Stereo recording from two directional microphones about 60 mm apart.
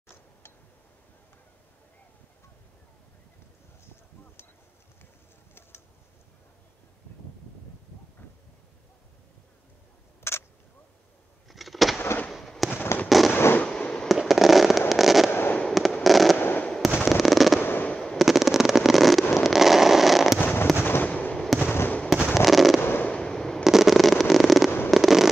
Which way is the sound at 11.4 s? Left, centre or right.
Centre.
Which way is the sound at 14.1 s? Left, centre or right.
Centre.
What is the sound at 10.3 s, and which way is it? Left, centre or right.
Single-lens reflex camera, left.